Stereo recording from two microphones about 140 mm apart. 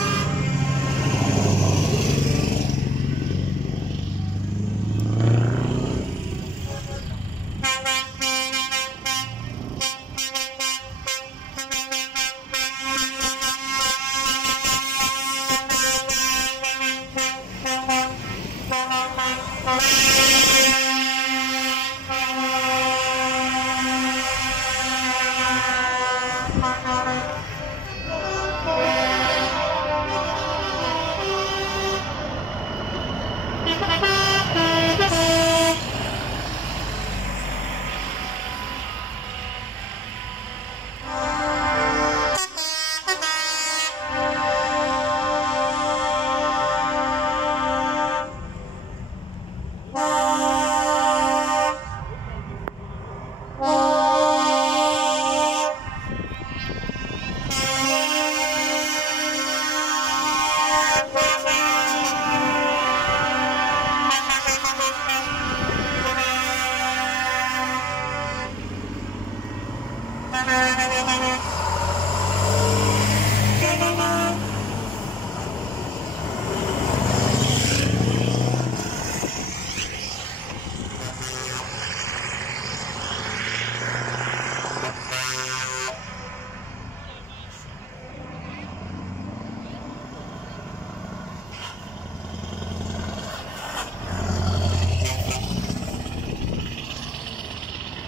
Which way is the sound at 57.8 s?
30° left (ahead or behind).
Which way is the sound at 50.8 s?
5° right (ahead or behind).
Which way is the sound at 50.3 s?
35° left (ahead or behind).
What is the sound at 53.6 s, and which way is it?
Music, 35° left (ahead or behind).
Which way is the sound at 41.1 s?
25° left (ahead or behind).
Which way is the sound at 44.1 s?
35° left (ahead or behind).